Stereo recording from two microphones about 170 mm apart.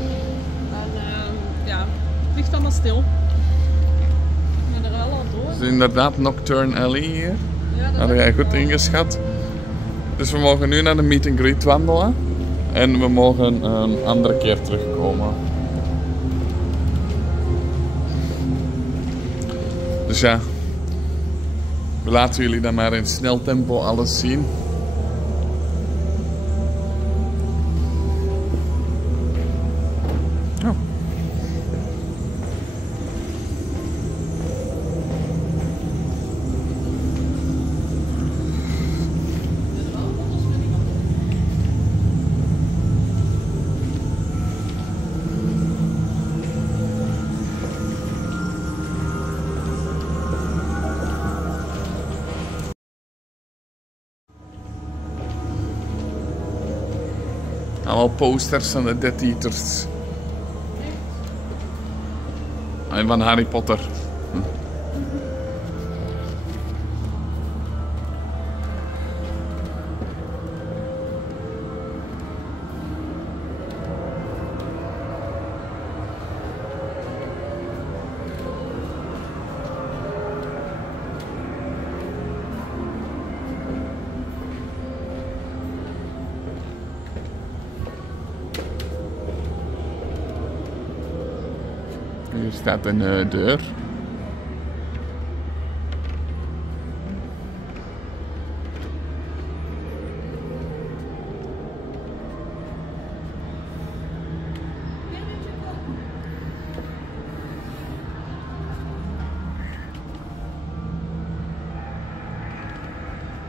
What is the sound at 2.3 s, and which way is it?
Speech, 80° left.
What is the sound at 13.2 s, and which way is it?
Speech, 30° right (ahead or behind).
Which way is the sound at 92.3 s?
25° right (ahead or behind).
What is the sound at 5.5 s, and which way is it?
Speech, 25° right (ahead or behind).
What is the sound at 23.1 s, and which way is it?
Speech, 25° right (ahead or behind).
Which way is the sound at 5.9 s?
Centre (ahead or behind).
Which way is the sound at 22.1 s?
Centre (ahead or behind).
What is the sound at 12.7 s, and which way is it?
Speech, 10° right (ahead or behind).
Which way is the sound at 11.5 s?
20° right (ahead or behind).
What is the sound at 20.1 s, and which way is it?
Music, centre (ahead or behind).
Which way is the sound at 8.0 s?
20° right (ahead or behind).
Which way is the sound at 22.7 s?
Centre (ahead or behind).